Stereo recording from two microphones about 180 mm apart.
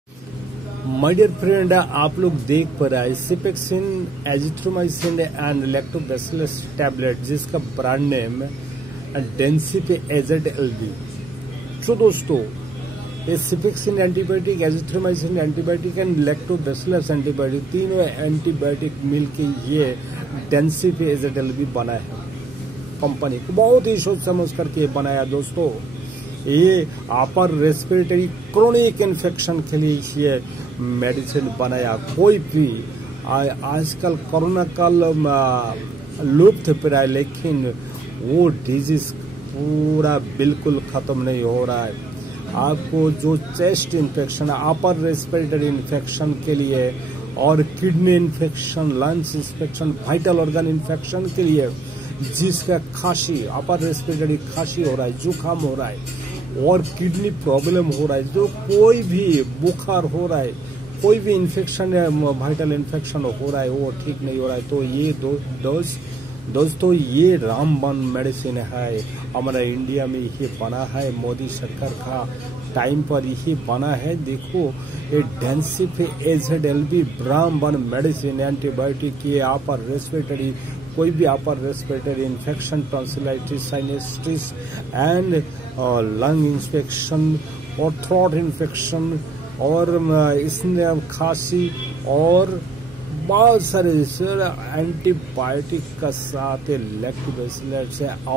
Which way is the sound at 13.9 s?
20° right (ahead or behind).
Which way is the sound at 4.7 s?
15° right (ahead or behind).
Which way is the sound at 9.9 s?
15° right (ahead or behind).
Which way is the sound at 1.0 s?
15° right (ahead or behind).